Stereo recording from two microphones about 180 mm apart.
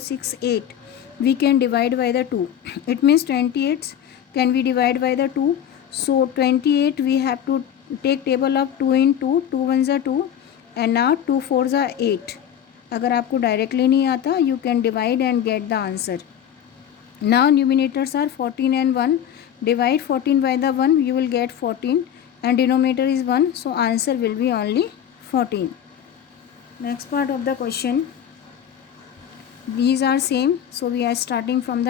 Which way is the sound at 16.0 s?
65° left (ahead or behind).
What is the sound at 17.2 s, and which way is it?
A woman's voice, 65° left (ahead or behind).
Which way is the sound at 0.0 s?
65° left (ahead or behind).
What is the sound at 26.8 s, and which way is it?
A woman's voice, 55° left (ahead or behind).